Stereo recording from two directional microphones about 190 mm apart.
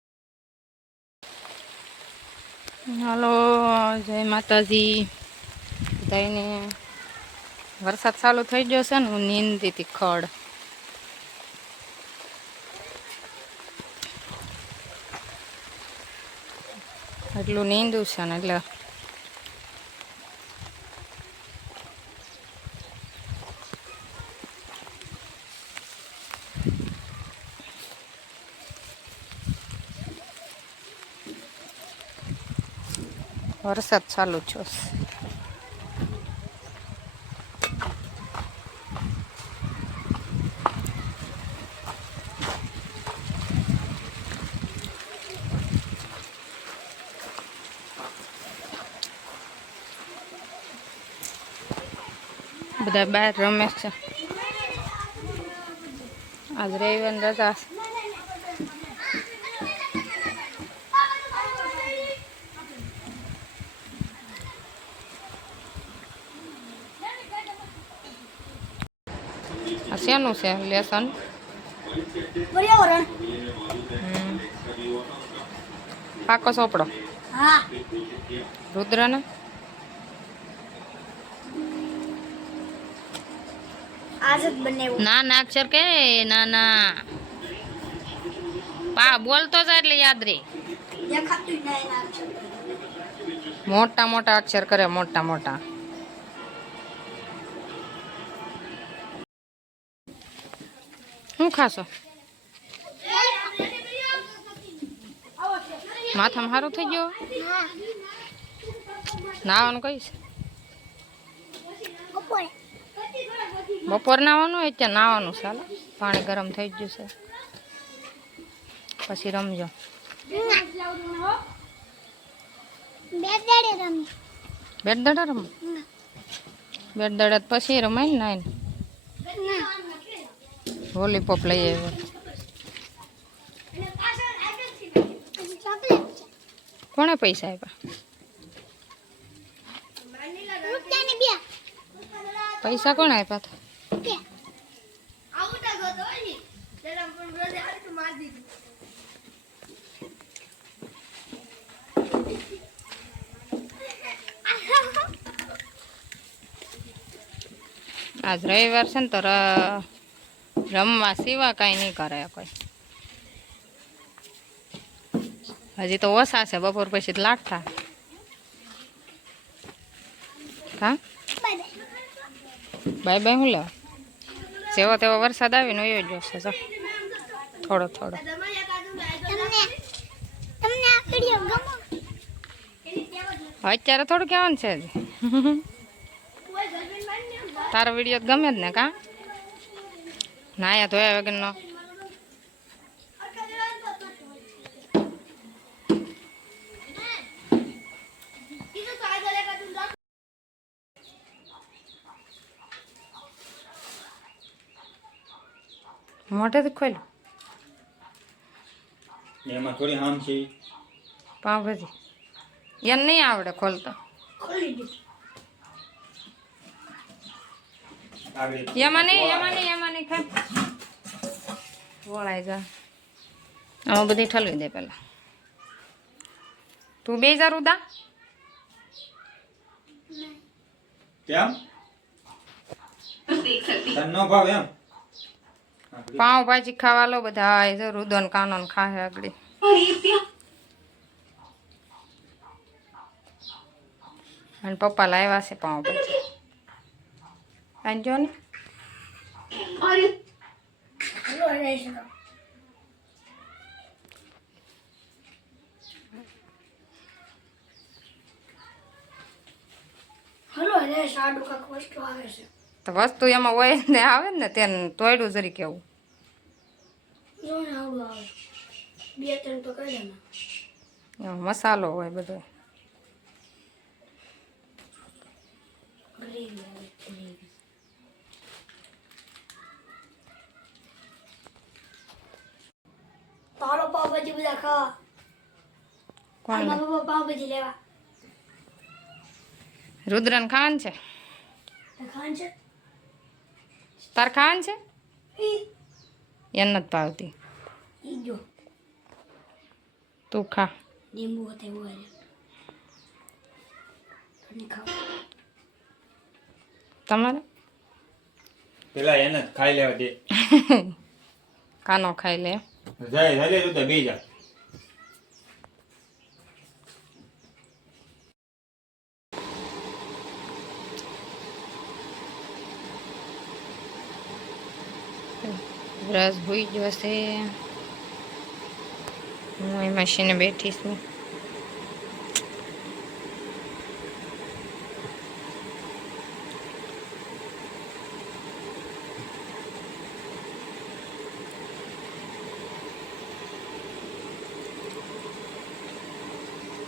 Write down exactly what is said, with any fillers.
હાલો, જય માતાજી બધાને. વરસાદ ચાલુ થઈ ગયો છે ને, હું નીંદતી હતી ખડ. એટલું નીંદું છે ને એટલે વરસાદ ચાલુ થયો છે. બધા બહાર રમે છે. આજ રવિવાર રજા છે. શેનું છે લેસન? પર્યાવરણ. પાકો ચોપડો. હા. રુદ્રને આજ જ બનાવ્યો. ના ના અક્ષર કે ના ના પા બોલતો જાય એટલે યાદ રહે. દેખાતું જ નહીં ના અક્ષર. મોટા મોટા અક્ષર કરે, મોટા મોટા. શું ખાશો? માથામાં સારું થઈ ગયો? નાવાનું કહીશ. બપોર નાવાનું અત્યારે નાવાનું ચાલો. પાણી ગરમ થઈ ગયું છે, પછી રમજો. બેટ દડે રમ બેટ દડે પછી રમાય ને. નાઈને લોલીપોપ લઈ આવ્યો. કોણે પૈસા આપ્યા? પૈસા કોણે આપ્યા હતા? આજ રવિવાર છે ને તો રમવા સિવા કાંઈ નહીં કરે કોઈ. હજી તો ઓછા છે, બપોર પછી લાગતા. હા બાય બાય. હું લેવા જેવો તેવો વરસાદ આવીને એવો જ જશે. જો થોડો થોડો. અત્યારે થોડું કહેવાનું છે. તારો વિડીયો ગમે જ ને? કા નાયા ધોયા વગરનો મોટેથી ખોલ એમાં થોડી હામ છે પાવભાજી એને નહીં આવડે ખોલતા એમાં નહીં એમાં નહીં એમાં નહીં ખા વળાઈ જા આમાં બધી ઠલવી દે પેલા તું બે જા રૂદા કેમ તન્નો ભાવ એમ પાવ ભાજી ખાવા લો બધા જો રુદન કાનોન ખાહે આગળ અને પપ્પા લાવ્યા છે પાવ ભાજી આંજો ને હલો રે સાડુ કાક વસ્તુ આવે છે તો વસ્તુ એમાં હોય ને આવે ને તેને તોડ્યું જરી કેવું જો ને આવડું આવે બે ત્રણ તો કાઢ્યા મસાલો હોય બધો તારો પાવભાજી બધા ખાવા કોણ બાબા પાવભાજી લેવા રુદ્રન ખાન છે ખાન છે તાર ખાન છે એને નથી ભાવતી તું ખા લીંબુ હોતે તમારે પેલા એને ખાઈ લેવા દે કાનો ખાઈ લે જાય જાય તું તો બેજા બ્રશ હોઈ જશે હું એ મશીને બેઠી છું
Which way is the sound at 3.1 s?
Centre (ahead or behind).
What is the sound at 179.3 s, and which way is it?
Children playing, 50° left (ahead or behind).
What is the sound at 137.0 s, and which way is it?
Speech, 15° left (ahead or behind).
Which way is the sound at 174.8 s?
10° left (ahead or behind).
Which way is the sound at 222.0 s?
5° left (ahead or behind).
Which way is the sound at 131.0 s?
20° left (ahead or behind).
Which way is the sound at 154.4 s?
60° left (ahead or behind).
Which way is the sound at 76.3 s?
5° left (ahead or behind).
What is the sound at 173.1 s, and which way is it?
Speech, 30° left (ahead or behind).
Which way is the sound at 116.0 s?
5° left (ahead or behind).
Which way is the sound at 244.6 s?
Centre (ahead or behind).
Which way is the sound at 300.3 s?
Centre (ahead or behind).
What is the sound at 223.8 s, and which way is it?
A woman's voice, 25° left (ahead or behind).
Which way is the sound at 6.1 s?
25° left (ahead or behind).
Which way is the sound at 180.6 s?
30° left (ahead or behind).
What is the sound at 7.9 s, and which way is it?
Speech, centre (ahead or behind).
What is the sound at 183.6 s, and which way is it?
Speech, 5° left (ahead or behind).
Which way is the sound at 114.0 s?
Centre (ahead or behind).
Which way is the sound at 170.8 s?
10° left (ahead or behind).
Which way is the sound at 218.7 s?
Centre (ahead or behind).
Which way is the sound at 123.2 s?
30° left (ahead or behind).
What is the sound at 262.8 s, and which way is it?
A woman's voice, 5° left (ahead or behind).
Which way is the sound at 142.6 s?
20° left (ahead or behind).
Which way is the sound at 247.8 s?
5° right (ahead or behind).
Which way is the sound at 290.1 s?
5° left (ahead or behind).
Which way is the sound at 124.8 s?
10° left (ahead or behind).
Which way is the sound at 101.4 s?
Centre (ahead or behind).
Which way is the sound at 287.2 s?
30° left (ahead or behind).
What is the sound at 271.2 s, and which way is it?
A woman's voice, 5° right (ahead or behind).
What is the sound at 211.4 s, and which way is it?
A woman's voice, 10° left (ahead or behind).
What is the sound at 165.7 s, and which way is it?
Speech, 5° left (ahead or behind).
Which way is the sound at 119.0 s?
5° left (ahead or behind).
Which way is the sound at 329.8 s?
Centre (ahead or behind).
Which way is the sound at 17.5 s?
10° left (ahead or behind).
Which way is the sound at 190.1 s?
5° left (ahead or behind).